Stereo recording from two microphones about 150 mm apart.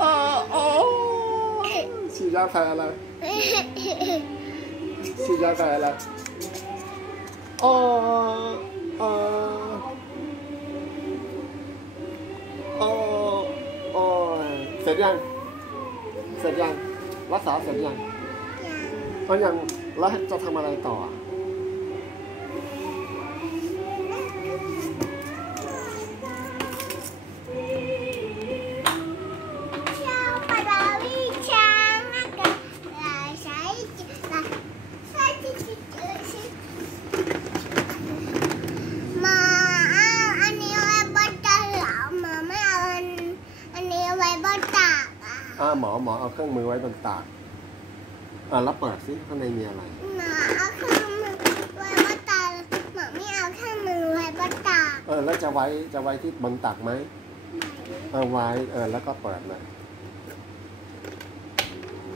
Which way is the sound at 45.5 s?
25° right (ahead or behind).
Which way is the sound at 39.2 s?
5° left (ahead or behind).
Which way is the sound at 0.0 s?
15° right (ahead or behind).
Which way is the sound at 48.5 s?
30° right (ahead or behind).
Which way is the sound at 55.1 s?
30° right (ahead or behind).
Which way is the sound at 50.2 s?
5° left (ahead or behind).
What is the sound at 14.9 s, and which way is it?
Speech, 35° right (ahead or behind).